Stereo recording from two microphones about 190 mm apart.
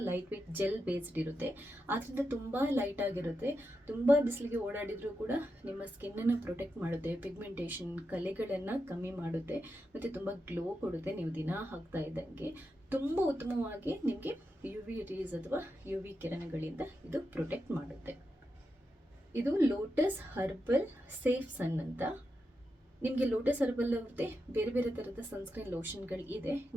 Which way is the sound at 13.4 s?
10° right (ahead or behind).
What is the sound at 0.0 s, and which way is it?
Speech, 10° right (ahead or behind).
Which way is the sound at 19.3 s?
10° right (ahead or behind).